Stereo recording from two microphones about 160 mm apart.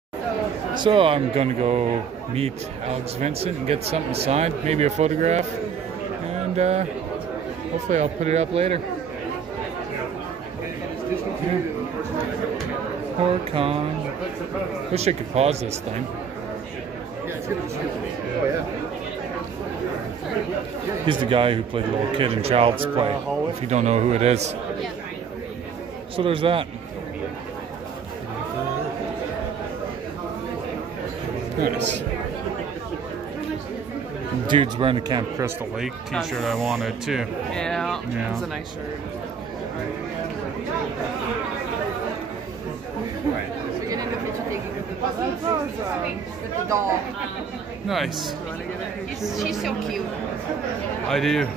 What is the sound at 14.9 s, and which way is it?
Speech, 40° right (ahead or behind).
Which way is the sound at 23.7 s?
45° right (ahead or behind).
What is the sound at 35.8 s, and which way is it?
Speech, centre (ahead or behind).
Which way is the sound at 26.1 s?
35° right (ahead or behind).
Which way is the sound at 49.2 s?
Centre (ahead or behind).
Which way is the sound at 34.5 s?
35° right (ahead or behind).